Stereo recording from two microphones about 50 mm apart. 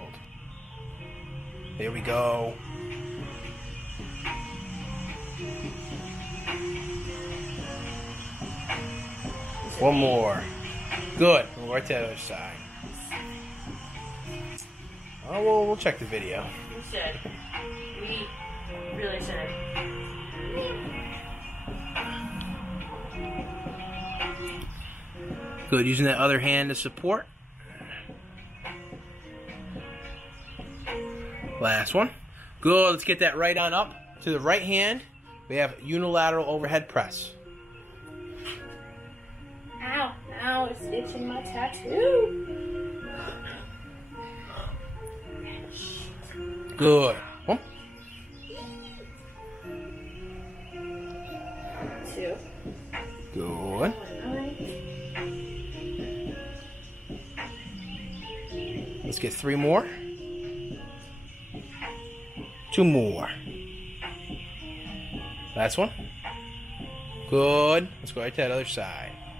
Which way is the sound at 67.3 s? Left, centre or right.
Centre.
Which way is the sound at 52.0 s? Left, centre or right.
Left.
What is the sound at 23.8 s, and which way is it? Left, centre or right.
Music, left.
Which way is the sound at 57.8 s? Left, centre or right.
Right.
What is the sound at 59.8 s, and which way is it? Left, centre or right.
Music, right.